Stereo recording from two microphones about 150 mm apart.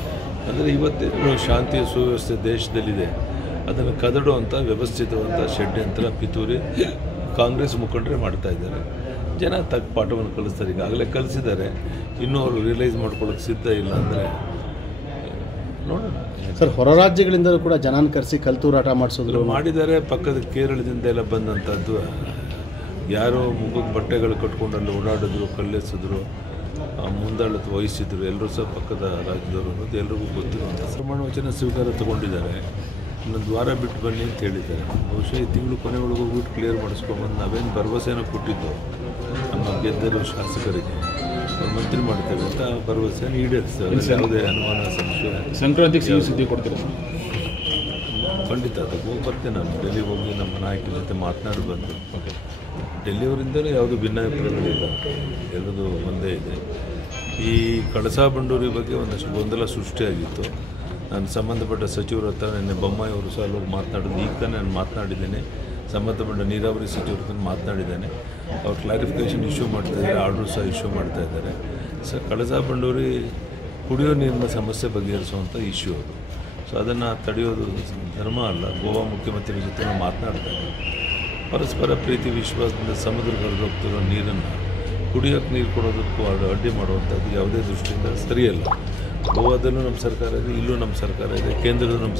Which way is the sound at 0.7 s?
5° right (ahead or behind).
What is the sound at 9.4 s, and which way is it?
Speech, centre (ahead or behind).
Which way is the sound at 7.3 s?
Centre (ahead or behind).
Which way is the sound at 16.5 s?
40° left (ahead or behind).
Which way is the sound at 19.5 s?
Centre (ahead or behind).